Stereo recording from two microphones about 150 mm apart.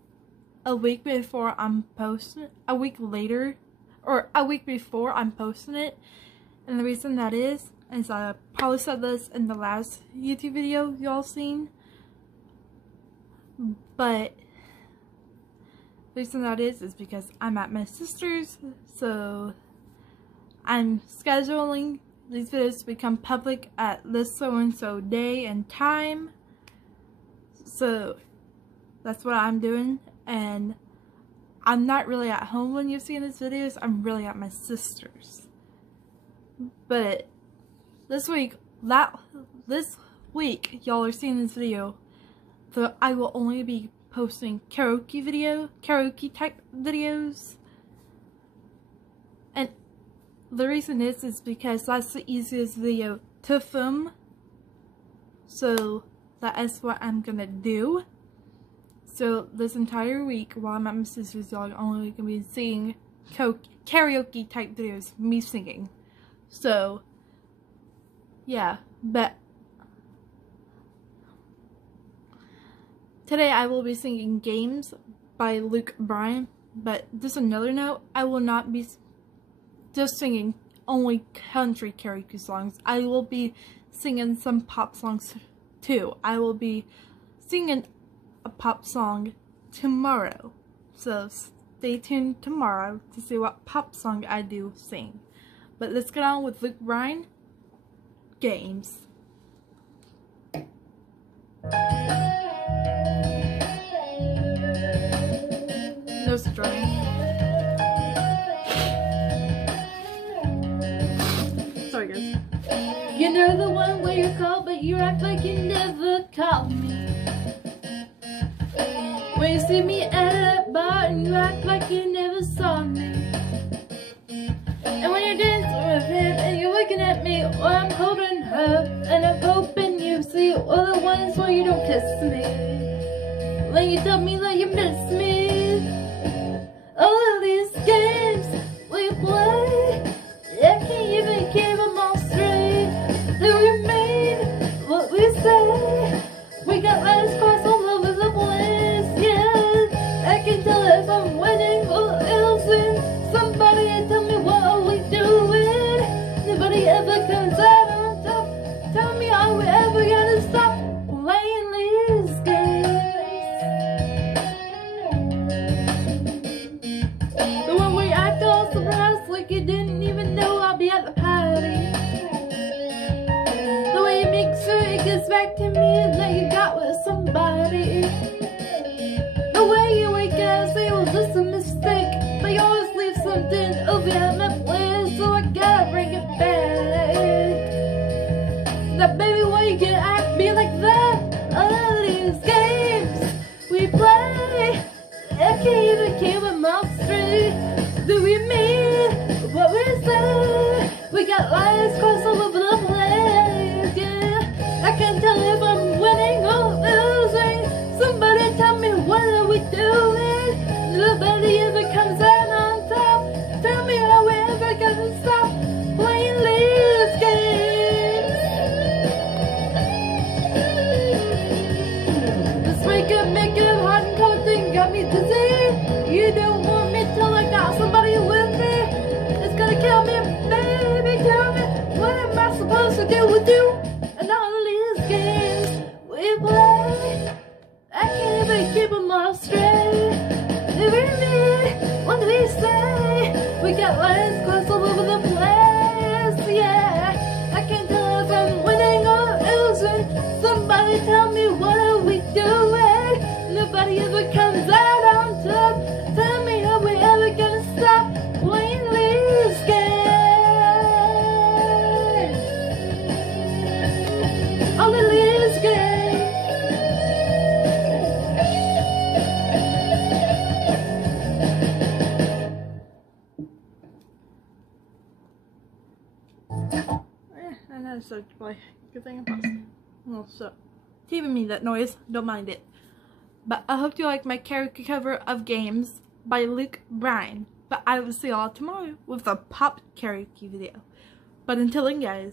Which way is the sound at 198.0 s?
10° right (ahead or behind).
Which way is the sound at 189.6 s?
65° left (ahead or behind).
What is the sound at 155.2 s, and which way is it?
Music, 65° left (ahead or behind).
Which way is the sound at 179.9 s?
65° left (ahead or behind).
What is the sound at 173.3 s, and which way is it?
Music, 65° left (ahead or behind).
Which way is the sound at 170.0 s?
65° left (ahead or behind).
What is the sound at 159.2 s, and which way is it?
Music, 65° left (ahead or behind).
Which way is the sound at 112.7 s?
65° left (ahead or behind).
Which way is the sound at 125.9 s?
65° left (ahead or behind).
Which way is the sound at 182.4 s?
65° left (ahead or behind).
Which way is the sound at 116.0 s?
10° right (ahead or behind).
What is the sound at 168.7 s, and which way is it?
Music, 60° left (ahead or behind).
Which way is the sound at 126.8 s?
10° right (ahead or behind).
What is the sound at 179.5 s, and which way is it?
Music, 65° left (ahead or behind).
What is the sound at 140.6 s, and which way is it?
Music, 65° left (ahead or behind).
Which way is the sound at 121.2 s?
65° left (ahead or behind).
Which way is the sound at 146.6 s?
65° left (ahead or behind).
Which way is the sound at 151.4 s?
65° left (ahead or behind).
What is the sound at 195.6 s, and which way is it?
Music, 60° left (ahead or behind).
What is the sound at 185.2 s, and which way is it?
Music, 60° left (ahead or behind).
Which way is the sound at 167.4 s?
65° left (ahead or behind).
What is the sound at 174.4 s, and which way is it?
Music, 60° left (ahead or behind).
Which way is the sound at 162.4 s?
65° left (ahead or behind).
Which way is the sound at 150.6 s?
65° left (ahead or behind).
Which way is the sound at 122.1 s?
10° right (ahead or behind).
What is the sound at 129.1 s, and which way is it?
Music, 60° left (ahead or behind).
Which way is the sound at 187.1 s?
60° left (ahead or behind).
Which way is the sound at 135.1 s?
70° left (ahead or behind).